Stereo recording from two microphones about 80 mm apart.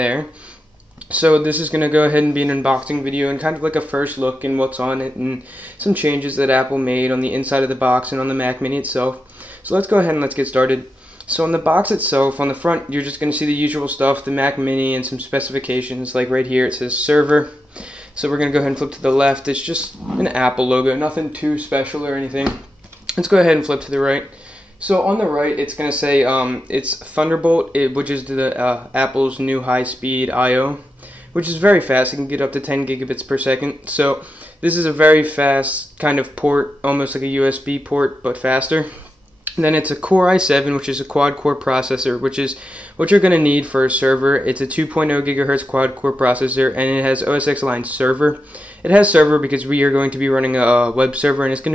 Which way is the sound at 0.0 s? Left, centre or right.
Centre.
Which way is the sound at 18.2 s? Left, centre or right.
Centre.